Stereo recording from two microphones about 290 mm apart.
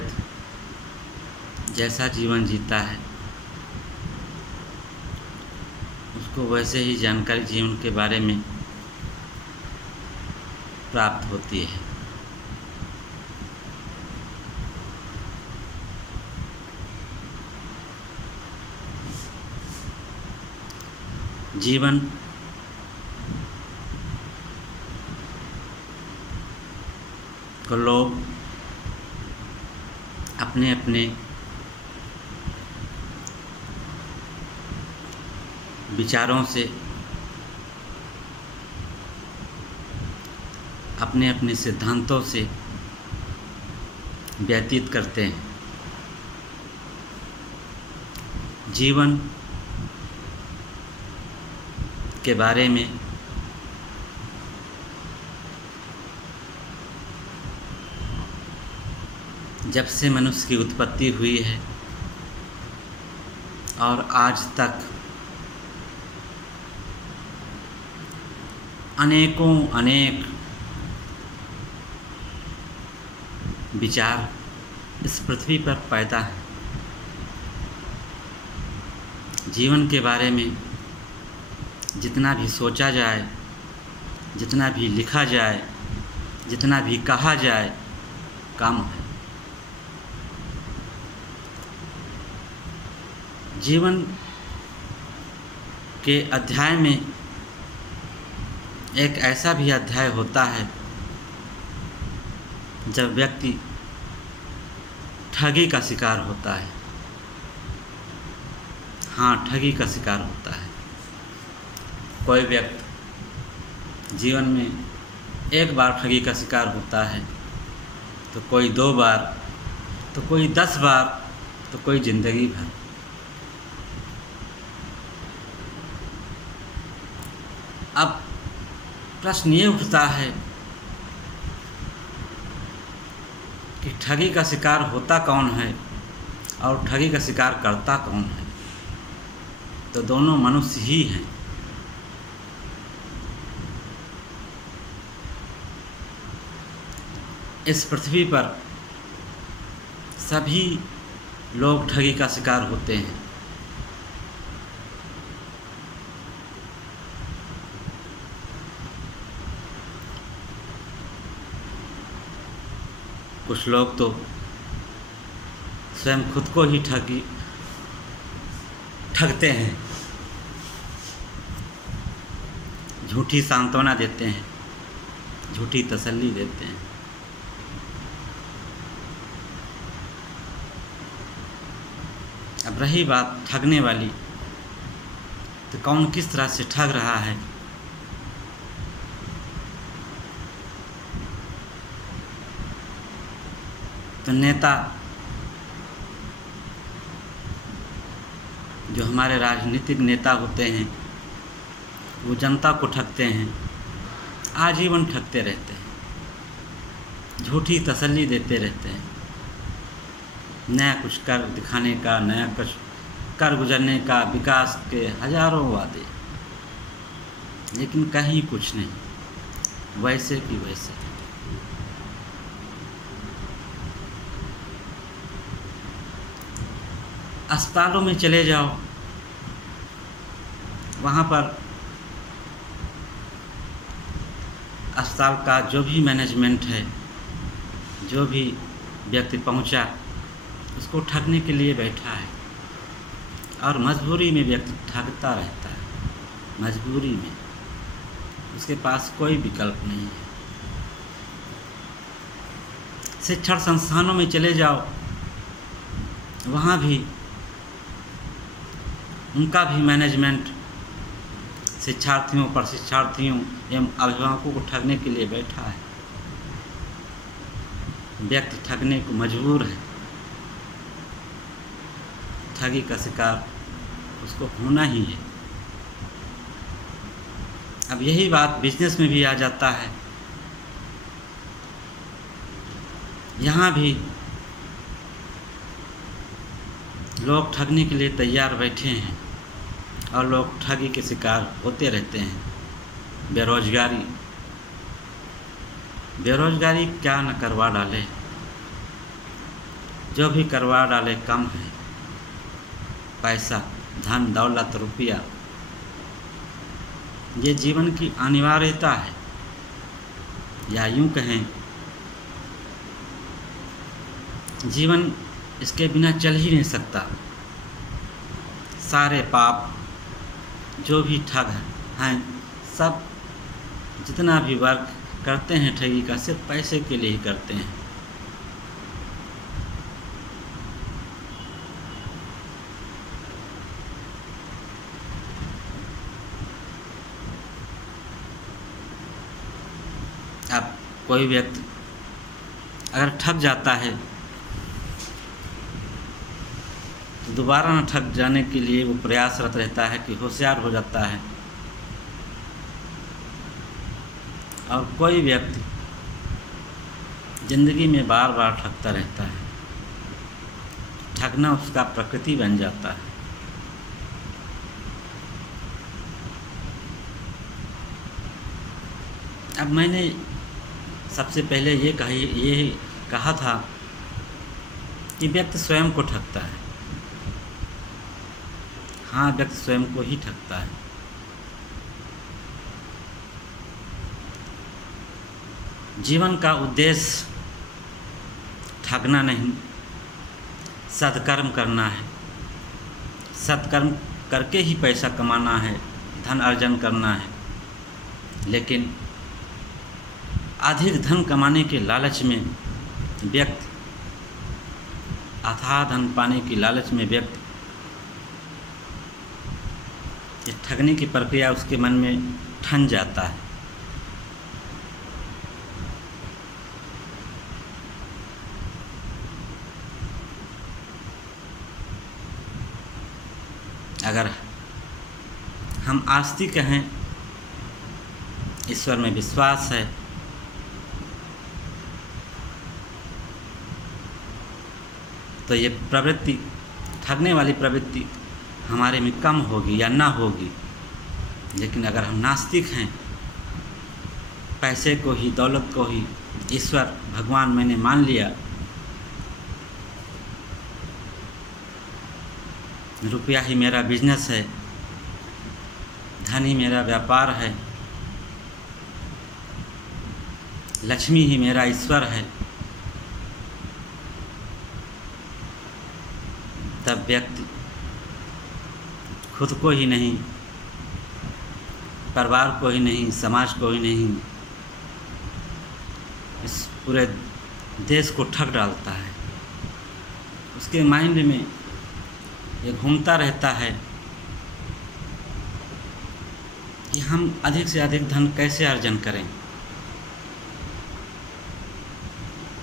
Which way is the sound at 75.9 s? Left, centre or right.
Centre.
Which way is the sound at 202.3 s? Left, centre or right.
Centre.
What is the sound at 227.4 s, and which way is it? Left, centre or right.
A man's voice, centre.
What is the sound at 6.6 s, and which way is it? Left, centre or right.
Speech, centre.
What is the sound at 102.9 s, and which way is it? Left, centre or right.
Speech, centre.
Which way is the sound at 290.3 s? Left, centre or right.
Centre.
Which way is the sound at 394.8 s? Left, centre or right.
Centre.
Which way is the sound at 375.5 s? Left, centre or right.
Centre.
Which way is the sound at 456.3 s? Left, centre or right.
Centre.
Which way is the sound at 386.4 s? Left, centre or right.
Centre.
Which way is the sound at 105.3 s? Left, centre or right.
Centre.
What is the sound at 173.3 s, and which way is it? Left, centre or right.
Speech, centre.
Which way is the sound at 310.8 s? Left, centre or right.
Centre.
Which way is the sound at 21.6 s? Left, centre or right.
Centre.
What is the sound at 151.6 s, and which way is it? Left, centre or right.
A man's voice, centre.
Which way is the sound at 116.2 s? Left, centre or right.
Left.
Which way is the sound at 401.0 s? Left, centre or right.
Centre.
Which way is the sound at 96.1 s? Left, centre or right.
Centre.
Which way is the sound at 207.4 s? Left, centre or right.
Centre.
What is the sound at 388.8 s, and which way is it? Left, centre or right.
Speech, centre.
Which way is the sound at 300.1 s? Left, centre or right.
Centre.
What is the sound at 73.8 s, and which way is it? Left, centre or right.
A man's voice, centre.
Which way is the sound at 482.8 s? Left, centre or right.
Centre.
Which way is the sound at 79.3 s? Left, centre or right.
Centre.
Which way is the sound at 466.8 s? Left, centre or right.
Centre.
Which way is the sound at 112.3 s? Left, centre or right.
Centre.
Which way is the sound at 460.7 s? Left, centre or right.
Centre.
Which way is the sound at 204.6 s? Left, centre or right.
Centre.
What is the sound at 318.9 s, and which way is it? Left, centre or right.
Speech, centre.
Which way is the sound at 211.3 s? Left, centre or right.
Centre.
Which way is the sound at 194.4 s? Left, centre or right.
Centre.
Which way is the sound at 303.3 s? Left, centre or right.
Centre.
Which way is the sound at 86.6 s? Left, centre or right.
Centre.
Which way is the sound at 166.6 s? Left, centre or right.
Centre.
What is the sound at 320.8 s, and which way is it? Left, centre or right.
Speech, centre.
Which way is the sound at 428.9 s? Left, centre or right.
Centre.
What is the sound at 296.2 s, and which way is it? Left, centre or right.
Speech, centre.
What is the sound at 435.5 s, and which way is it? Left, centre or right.
A man's voice, centre.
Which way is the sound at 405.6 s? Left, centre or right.
Centre.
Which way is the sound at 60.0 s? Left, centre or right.
Centre.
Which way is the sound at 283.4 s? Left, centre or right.
Centre.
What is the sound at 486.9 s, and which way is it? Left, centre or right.
Speech, centre.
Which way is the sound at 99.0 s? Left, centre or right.
Centre.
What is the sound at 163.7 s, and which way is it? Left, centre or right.
A man's voice, centre.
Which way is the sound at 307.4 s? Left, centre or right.
Centre.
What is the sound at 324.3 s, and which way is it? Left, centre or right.
Speech, centre.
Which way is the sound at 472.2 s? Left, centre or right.
Centre.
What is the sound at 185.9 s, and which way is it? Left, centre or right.
Speech, centre.